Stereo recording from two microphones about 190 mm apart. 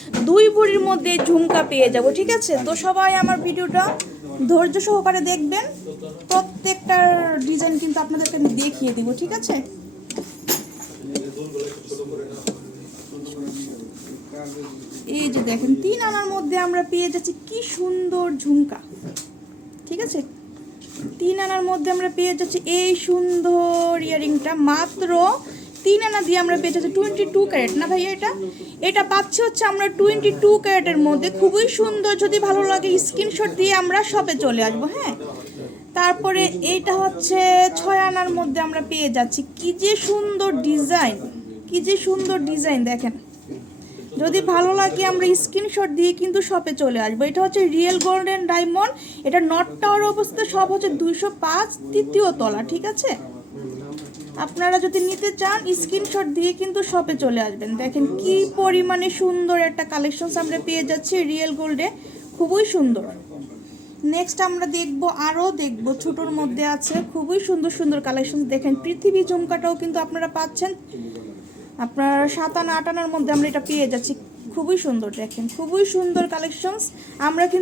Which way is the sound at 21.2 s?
10° right (ahead or behind).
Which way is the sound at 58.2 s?
10° right (ahead or behind).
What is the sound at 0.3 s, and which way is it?
Speech, 5° left (ahead or behind).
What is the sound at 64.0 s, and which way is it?
A woman's voice, 15° right (ahead or behind).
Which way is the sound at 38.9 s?
10° right (ahead or behind).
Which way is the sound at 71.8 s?
10° right (ahead or behind).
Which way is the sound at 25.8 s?
5° right (ahead or behind).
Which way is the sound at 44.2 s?
10° right (ahead or behind).